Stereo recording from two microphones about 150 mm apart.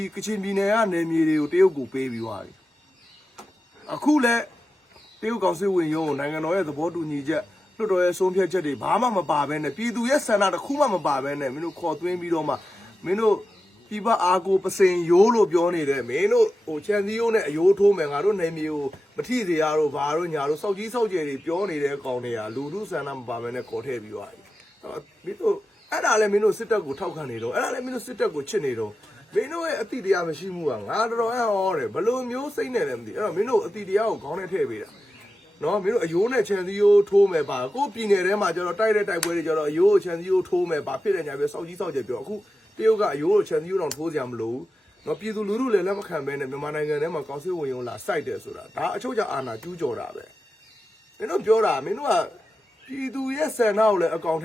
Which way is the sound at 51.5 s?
15° left (ahead or behind).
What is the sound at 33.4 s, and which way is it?
A man's voice, 20° left (ahead or behind).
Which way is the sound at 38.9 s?
Centre (ahead or behind).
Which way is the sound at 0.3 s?
Centre (ahead or behind).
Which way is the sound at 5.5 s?
Centre (ahead or behind).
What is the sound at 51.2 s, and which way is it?
A man's voice, centre (ahead or behind).